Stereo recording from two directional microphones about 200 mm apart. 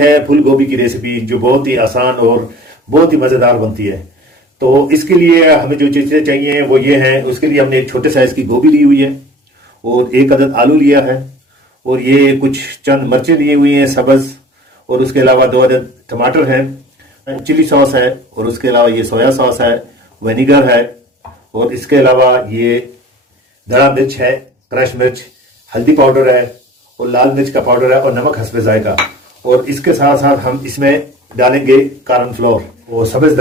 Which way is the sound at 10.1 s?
50° right (ahead or behind).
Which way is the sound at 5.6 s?
50° right (ahead or behind).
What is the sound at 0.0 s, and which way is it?
Speech, 50° right (ahead or behind).